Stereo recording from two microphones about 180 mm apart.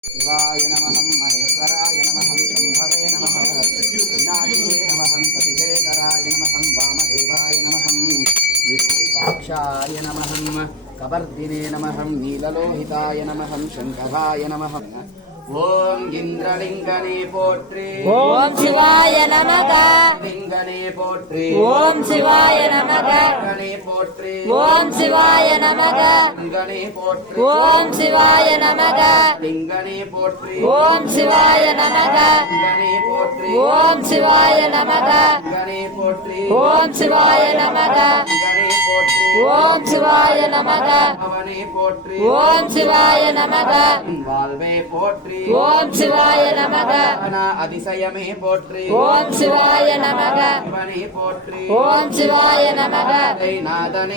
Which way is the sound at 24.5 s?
25° right (ahead or behind).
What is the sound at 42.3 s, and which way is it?
Chant, 25° right (ahead or behind).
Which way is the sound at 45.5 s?
30° right (ahead or behind).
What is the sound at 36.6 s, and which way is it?
Chant, 30° right (ahead or behind).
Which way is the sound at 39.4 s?
25° right (ahead or behind).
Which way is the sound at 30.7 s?
25° right (ahead or behind).